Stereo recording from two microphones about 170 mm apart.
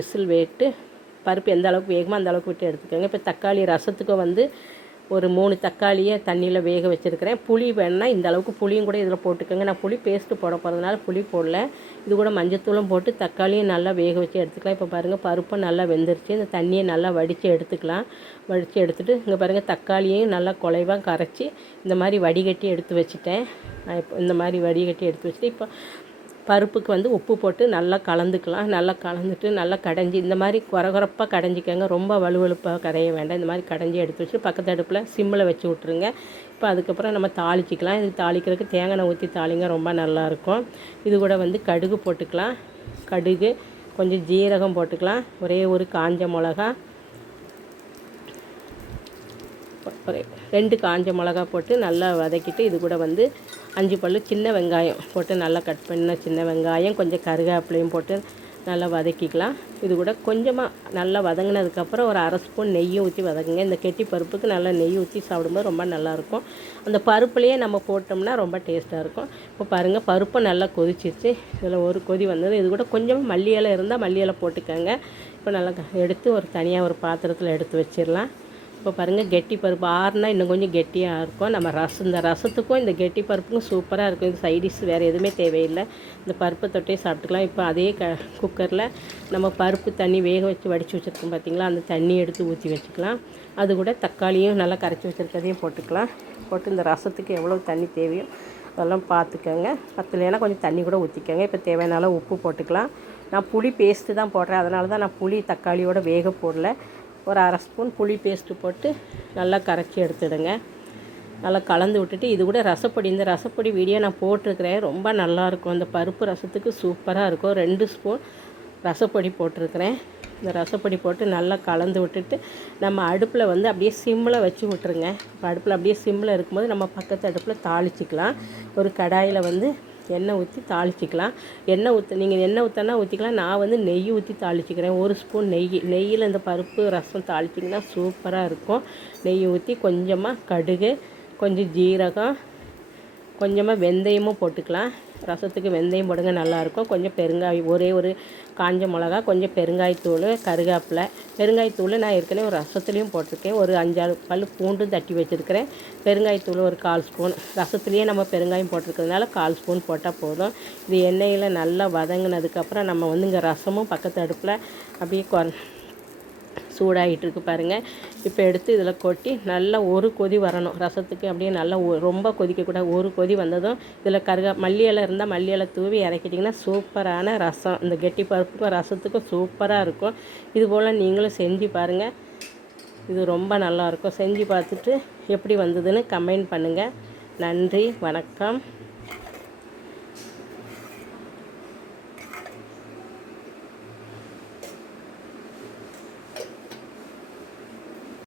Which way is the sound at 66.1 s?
Centre (ahead or behind).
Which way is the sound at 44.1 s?
10° right (ahead or behind).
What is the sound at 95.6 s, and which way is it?
Speech, 20° right (ahead or behind).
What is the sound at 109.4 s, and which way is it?
Speech, centre (ahead or behind).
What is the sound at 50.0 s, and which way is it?
Speech, 10° right (ahead or behind).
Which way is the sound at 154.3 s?
5° right (ahead or behind).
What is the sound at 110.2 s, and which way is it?
A woman's voice, 10° right (ahead or behind).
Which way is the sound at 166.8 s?
5° right (ahead or behind).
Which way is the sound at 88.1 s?
5° right (ahead or behind).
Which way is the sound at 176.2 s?
10° right (ahead or behind).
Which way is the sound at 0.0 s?
10° right (ahead or behind).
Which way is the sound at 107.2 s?
10° right (ahead or behind).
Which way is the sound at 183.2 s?
5° right (ahead or behind).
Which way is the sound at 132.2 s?
10° right (ahead or behind).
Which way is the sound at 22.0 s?
5° right (ahead or behind).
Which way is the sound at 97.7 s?
5° right (ahead or behind).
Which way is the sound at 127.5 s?
20° right (ahead or behind).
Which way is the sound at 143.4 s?
5° right (ahead or behind).